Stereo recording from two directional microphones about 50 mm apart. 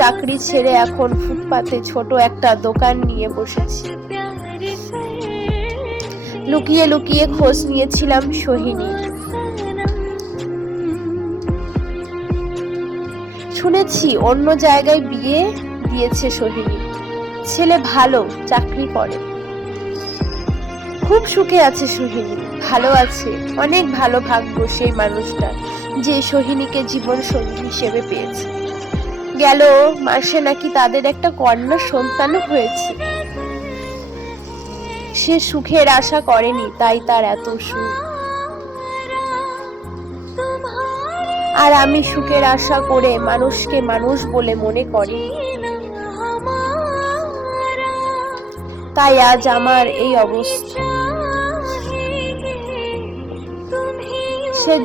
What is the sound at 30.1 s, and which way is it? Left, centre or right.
Speech, right.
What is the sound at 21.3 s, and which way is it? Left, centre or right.
Speech, right.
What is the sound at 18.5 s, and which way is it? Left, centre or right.
Speech, right.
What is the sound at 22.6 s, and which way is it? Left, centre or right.
Speech, right.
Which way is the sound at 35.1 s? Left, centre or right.
Right.